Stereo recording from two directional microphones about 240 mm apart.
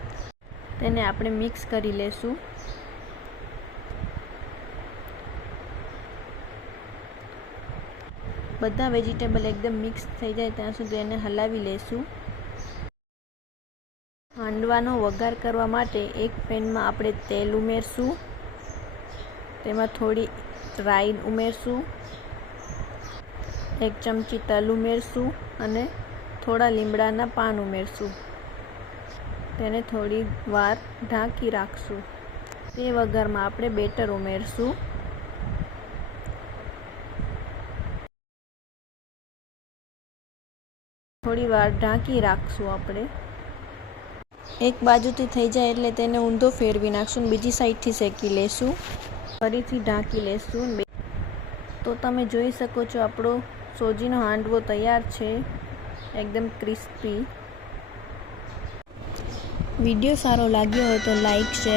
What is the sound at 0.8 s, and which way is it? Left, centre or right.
A woman's voice, centre.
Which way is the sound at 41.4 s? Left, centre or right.
Centre.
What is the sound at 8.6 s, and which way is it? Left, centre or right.
A woman's voice, centre.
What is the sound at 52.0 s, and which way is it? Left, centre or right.
Speech, centre.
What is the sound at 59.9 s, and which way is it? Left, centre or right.
A woman's voice, left.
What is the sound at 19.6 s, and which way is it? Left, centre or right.
Speech, centre.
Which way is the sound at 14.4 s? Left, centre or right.
Centre.